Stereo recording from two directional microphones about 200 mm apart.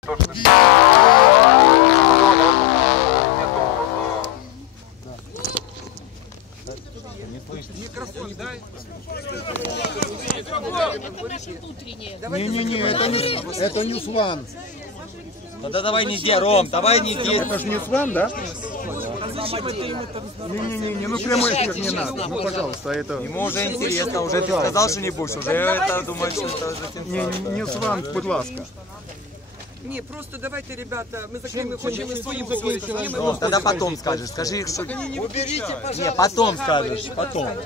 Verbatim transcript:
Микрофон дай. Не-не-не, это не, это не Сван. Да давай не де, Ром, давай не де. Это же не Сван, да? Не-не-не, ну прямой эфир не надо. Ну, пожалуйста, это... Ему уже интересно, уже ты сказал, что не будешь, уже это думаешь, что это уже... Не, не Сван, будь ласка. Не, просто давайте, ребята, мы закрыли, мы хотим и своим закрыть. Тогда потом скажешь, скажи их, что... Уберите, пожалуйста. Не, потом скажешь, потом.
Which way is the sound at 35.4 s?
30° left (ahead or behind).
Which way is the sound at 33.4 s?
20° left (ahead or behind).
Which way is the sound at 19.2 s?
30° right (ahead or behind).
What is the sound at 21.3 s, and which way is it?
Speech, 30° left (ahead or behind).